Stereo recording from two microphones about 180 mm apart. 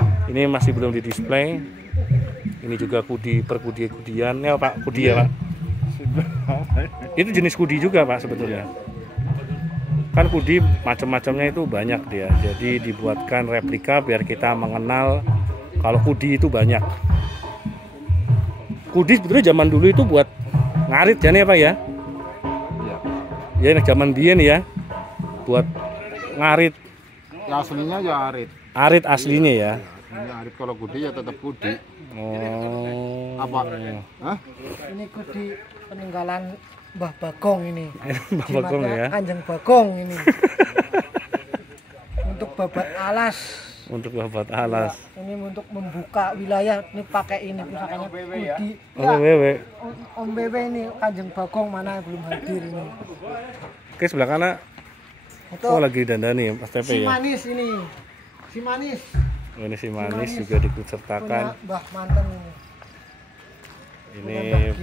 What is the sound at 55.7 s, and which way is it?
Speech, 15° right (ahead or behind).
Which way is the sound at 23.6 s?
15° right (ahead or behind).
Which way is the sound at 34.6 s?
10° right (ahead or behind).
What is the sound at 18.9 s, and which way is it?
Speech, 15° right (ahead or behind).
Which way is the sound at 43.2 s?
Centre (ahead or behind).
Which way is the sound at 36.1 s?
5° left (ahead or behind).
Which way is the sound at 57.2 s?
50° left (ahead or behind).